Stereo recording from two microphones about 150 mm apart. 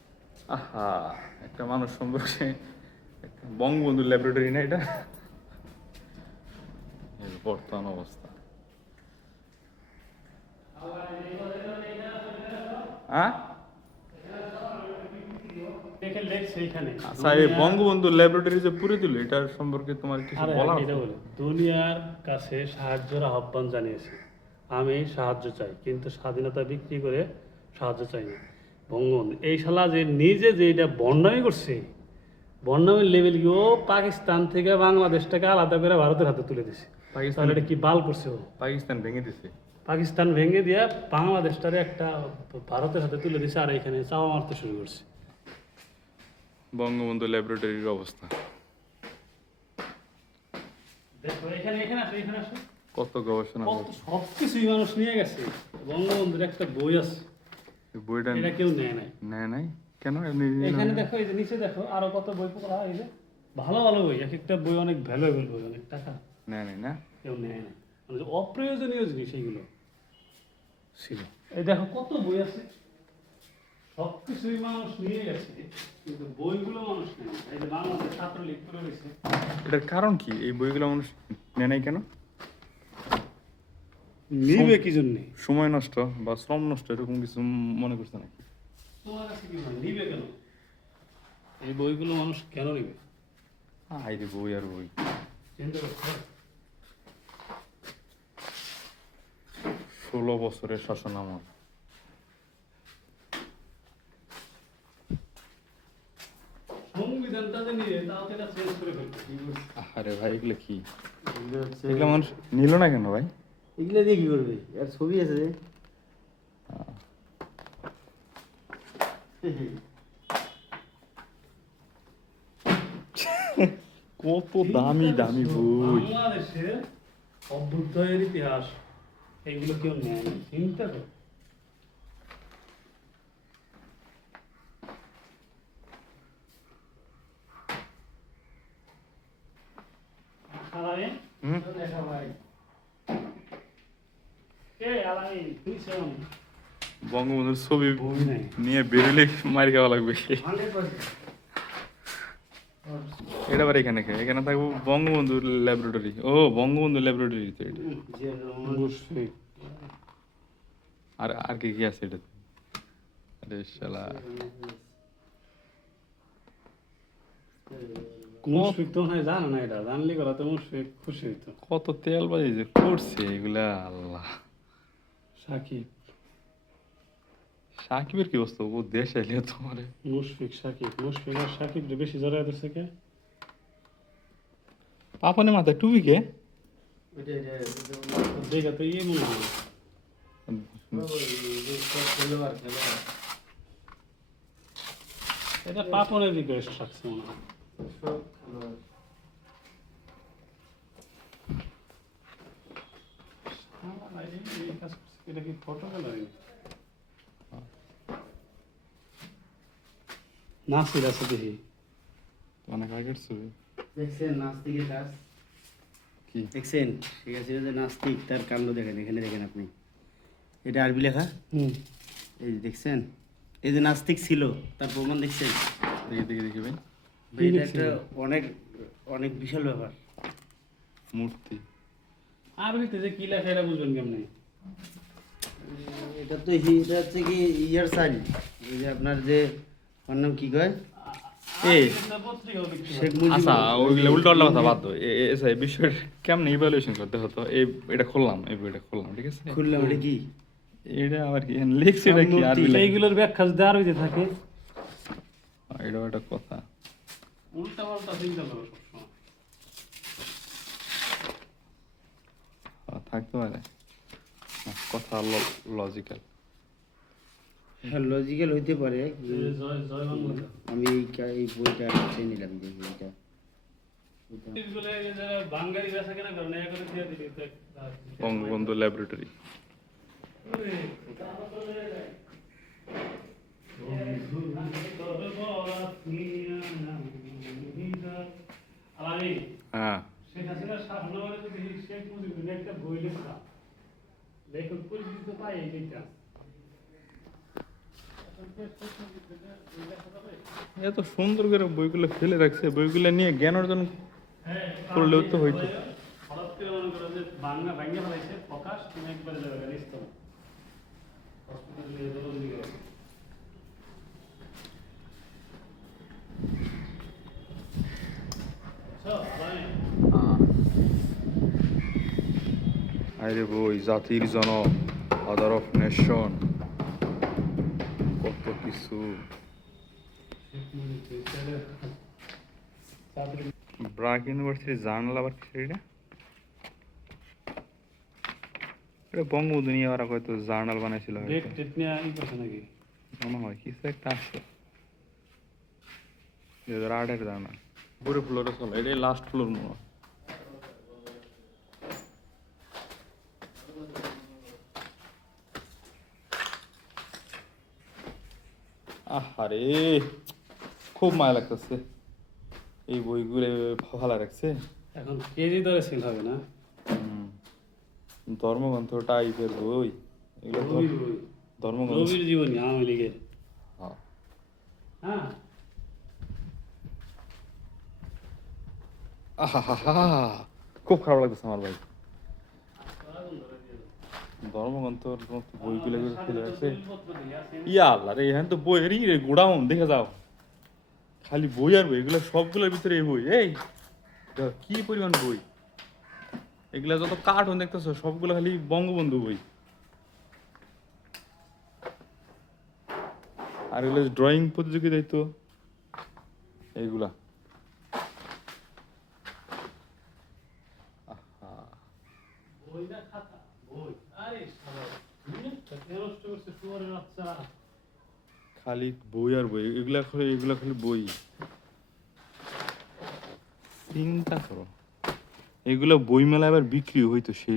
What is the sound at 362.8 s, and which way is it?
Speech, 35° left (ahead or behind).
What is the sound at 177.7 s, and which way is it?
Speech, 35° left (ahead or behind).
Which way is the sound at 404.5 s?
50° left (ahead or behind).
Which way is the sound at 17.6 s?
45° left (ahead or behind).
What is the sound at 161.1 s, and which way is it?
Speech, 30° left (ahead or behind).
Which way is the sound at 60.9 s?
40° left (ahead or behind).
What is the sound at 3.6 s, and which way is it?
A man's voice, 35° left (ahead or behind).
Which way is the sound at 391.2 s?
45° left (ahead or behind).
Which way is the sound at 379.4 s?
65° left (ahead or behind).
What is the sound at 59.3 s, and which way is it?
Speech, 5° left (ahead or behind).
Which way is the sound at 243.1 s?
35° left (ahead or behind).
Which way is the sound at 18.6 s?
40° left (ahead or behind).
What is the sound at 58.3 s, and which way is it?
Speech, 40° left (ahead or behind).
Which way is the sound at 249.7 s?
90° left.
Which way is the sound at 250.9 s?
40° left (ahead or behind).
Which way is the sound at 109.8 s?
50° left (ahead or behind).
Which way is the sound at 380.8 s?
15° left (ahead or behind).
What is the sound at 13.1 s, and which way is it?
Speech, 20° left (ahead or behind).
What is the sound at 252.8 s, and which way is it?
A man's voice, 15° right (ahead or behind).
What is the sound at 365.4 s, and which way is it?
Speech, 90° left.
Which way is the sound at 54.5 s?
45° left (ahead or behind).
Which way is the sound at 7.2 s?
40° left (ahead or behind).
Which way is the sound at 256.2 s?
45° left (ahead or behind).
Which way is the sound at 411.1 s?
25° left (ahead or behind).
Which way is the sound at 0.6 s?
15° left (ahead or behind).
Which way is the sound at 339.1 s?
10° left (ahead or behind).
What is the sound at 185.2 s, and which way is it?
Speech, 55° left (ahead or behind).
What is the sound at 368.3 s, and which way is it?
Speech, 35° left (ahead or behind).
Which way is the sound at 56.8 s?
40° left (ahead or behind).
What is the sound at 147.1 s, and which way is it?
Speech, 15° left (ahead or behind).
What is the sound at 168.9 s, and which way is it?
Speech, 45° right (ahead or behind).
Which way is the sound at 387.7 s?
45° left (ahead or behind).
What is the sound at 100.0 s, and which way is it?
Speech, 20° left (ahead or behind).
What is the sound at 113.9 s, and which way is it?
A man's voice, 35° right (ahead or behind).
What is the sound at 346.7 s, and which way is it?
Speech, 5° left (ahead or behind).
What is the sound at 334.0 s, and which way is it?
Speech, 10° left (ahead or behind).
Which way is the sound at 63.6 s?
80° left.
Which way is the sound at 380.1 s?
55° left (ahead or behind).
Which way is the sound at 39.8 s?
20° right (ahead or behind).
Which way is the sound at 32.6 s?
30° right (ahead or behind).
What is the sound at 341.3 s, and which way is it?
Speech, 15° right (ahead or behind).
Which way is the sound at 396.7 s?
40° left (ahead or behind).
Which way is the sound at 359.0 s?
40° left (ahead or behind).